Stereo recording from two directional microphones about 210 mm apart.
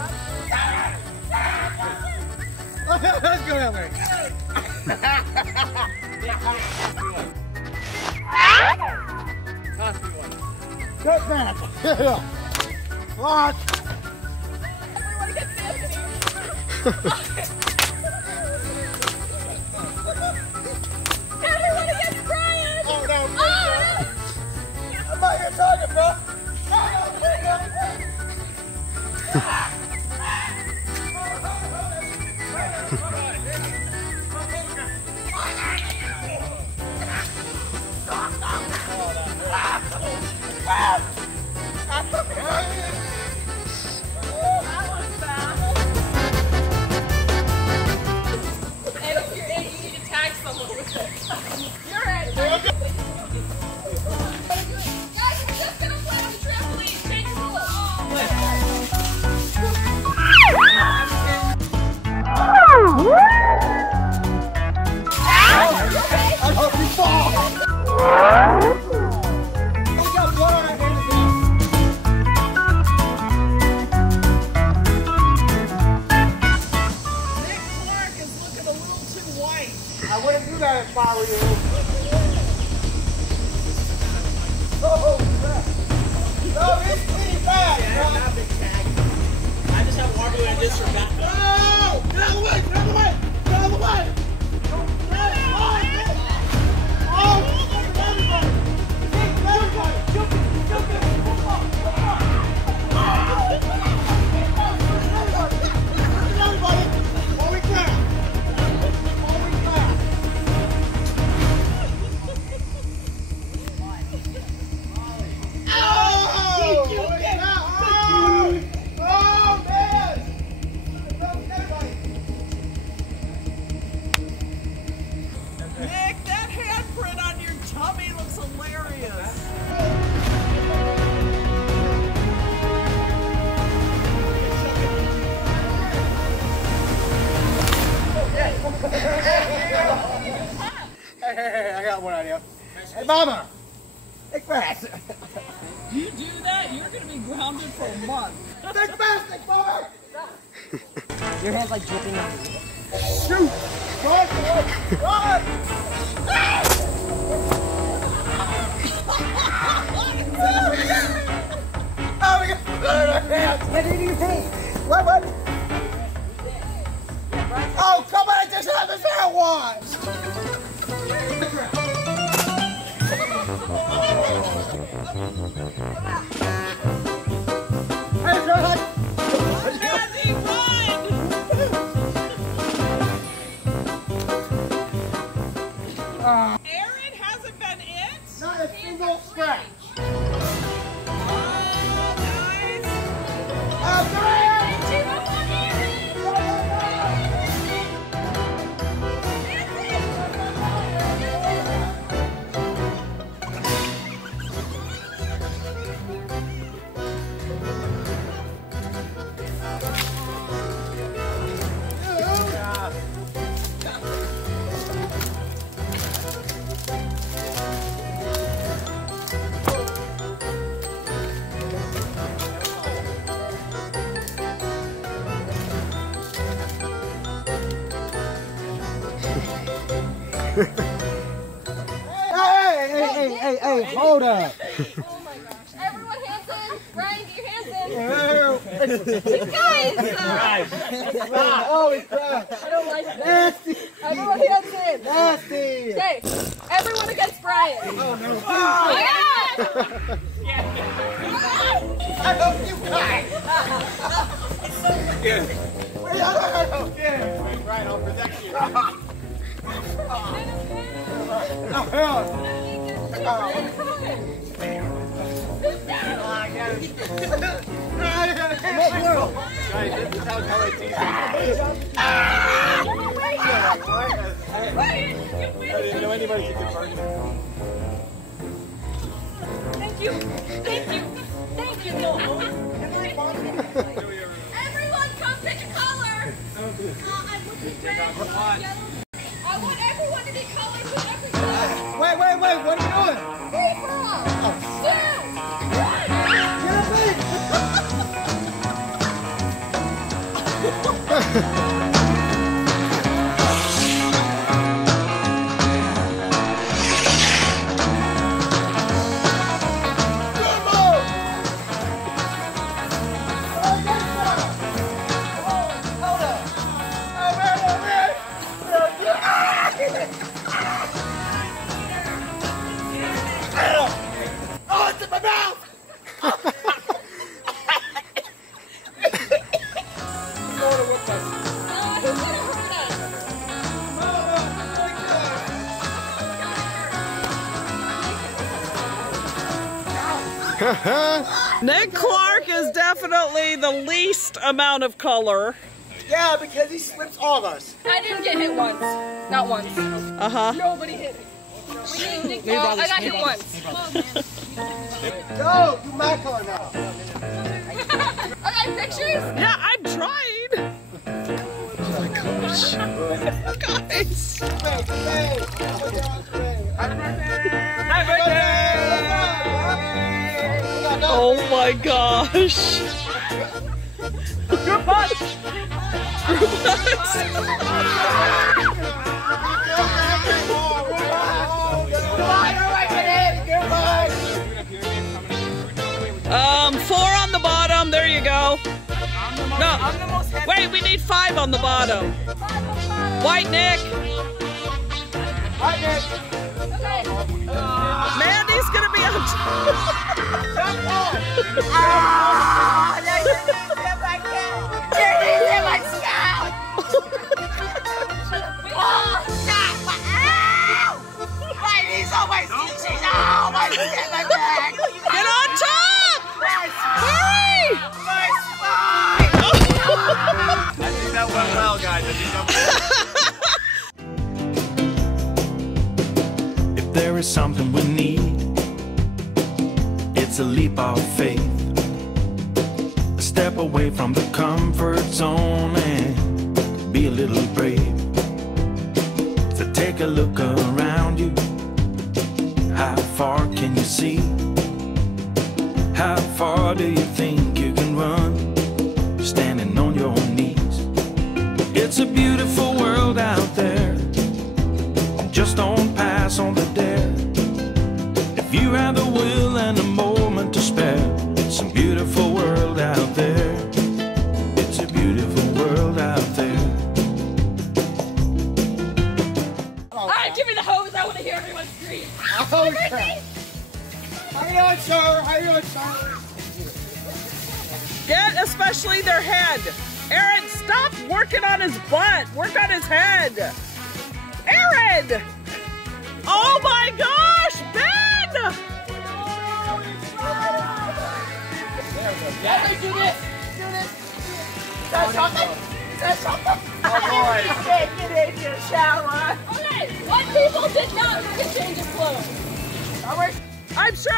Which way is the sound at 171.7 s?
Centre (ahead or behind).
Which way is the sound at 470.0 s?
10° left (ahead or behind).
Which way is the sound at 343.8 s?
Centre (ahead or behind).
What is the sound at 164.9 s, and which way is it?
Speech, 15° right (ahead or behind).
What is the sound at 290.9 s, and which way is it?
Music, centre (ahead or behind).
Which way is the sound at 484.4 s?
10° left (ahead or behind).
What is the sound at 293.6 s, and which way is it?
Music, 15° right (ahead or behind).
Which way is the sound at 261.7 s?
10° left (ahead or behind).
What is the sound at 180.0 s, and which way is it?
Music, 20° left (ahead or behind).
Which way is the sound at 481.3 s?
15° left (ahead or behind).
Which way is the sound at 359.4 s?
20° left (ahead or behind).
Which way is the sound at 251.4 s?
25° right (ahead or behind).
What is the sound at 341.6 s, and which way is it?
Speech, 20° left (ahead or behind).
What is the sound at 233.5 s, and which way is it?
Speech, 15° right (ahead or behind).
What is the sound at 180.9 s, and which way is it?
Music, centre (ahead or behind).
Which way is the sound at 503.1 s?
10° left (ahead or behind).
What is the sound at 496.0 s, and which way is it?
Speech, 10° right (ahead or behind).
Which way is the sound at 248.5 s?
10° left (ahead or behind).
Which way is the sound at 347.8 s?
45° right (ahead or behind).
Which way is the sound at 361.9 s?
15° left (ahead or behind).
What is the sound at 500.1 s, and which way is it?
Speech, 25° left (ahead or behind).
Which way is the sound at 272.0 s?
Centre (ahead or behind).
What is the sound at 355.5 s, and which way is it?
Speech, 15° left (ahead or behind).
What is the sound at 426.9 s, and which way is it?
Music, centre (ahead or behind).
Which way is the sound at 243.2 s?
30° left (ahead or behind).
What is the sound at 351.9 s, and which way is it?
Speech, centre (ahead or behind).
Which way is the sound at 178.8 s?
Centre (ahead or behind).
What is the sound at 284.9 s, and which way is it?
Music, 60° left (ahead or behind).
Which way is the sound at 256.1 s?
15° right (ahead or behind).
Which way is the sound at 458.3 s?
Centre (ahead or behind).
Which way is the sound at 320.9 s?
Centre (ahead or behind).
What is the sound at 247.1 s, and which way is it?
Speech, 15° right (ahead or behind).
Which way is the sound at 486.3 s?
10° right (ahead or behind).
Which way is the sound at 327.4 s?
Centre (ahead or behind).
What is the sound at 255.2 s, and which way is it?
Speech, 55° left (ahead or behind).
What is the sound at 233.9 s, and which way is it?
Speech, 30° right (ahead or behind).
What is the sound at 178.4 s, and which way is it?
Music, 10° right (ahead or behind).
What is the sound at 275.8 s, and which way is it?
Speech, 25° right (ahead or behind).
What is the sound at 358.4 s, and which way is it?
Speech, 5° right (ahead or behind).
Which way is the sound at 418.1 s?
Centre (ahead or behind).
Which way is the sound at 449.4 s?
Centre (ahead or behind).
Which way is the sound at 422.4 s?
Centre (ahead or behind).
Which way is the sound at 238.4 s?
35° left (ahead or behind).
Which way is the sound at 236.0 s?
15° right (ahead or behind).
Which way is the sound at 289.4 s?
30° right (ahead or behind).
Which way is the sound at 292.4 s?
Centre (ahead or behind).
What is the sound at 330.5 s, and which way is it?
Music, centre (ahead or behind).